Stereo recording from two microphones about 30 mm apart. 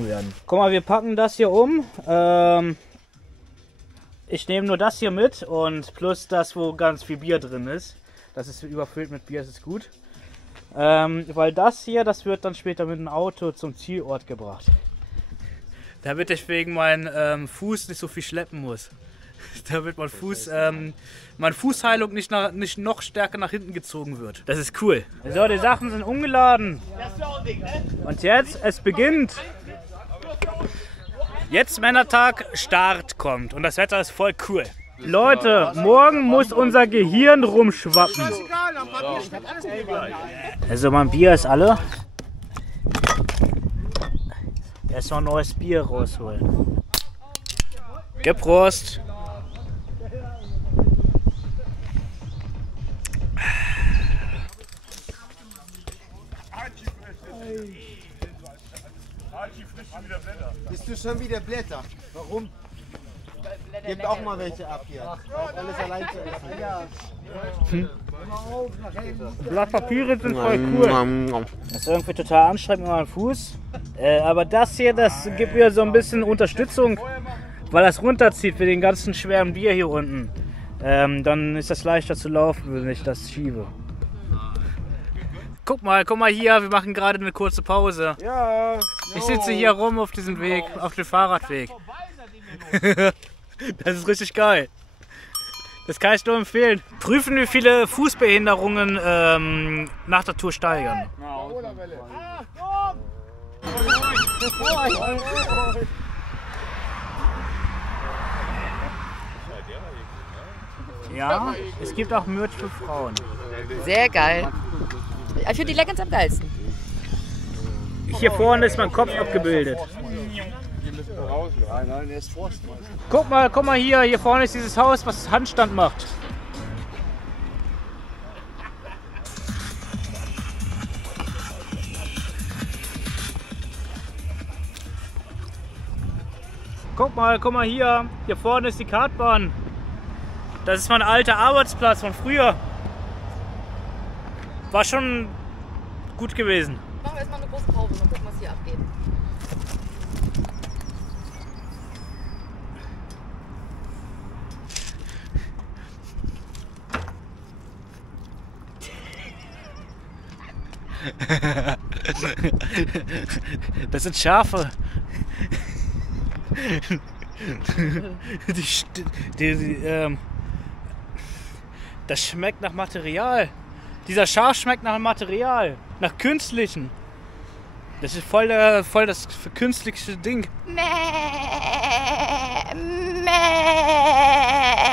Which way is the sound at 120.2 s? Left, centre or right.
Centre.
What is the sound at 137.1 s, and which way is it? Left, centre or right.
Speech, centre.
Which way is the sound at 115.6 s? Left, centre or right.
Centre.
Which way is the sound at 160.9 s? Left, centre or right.
Centre.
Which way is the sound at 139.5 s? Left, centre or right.
Centre.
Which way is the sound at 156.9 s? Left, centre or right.
Centre.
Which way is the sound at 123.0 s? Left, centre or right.
Centre.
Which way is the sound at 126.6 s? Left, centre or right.
Centre.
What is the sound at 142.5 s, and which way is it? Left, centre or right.
Vehicle, centre.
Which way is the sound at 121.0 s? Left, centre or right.
Left.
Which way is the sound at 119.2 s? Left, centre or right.
Centre.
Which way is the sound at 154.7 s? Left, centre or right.
Centre.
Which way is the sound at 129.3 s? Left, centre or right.
Centre.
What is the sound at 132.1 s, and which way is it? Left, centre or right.
Music, centre.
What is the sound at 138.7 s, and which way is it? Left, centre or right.
Speech, centre.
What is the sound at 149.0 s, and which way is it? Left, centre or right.
Clip-clop, centre.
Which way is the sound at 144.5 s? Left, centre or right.
Centre.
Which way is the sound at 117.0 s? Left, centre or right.
Centre.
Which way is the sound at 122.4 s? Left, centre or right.
Centre.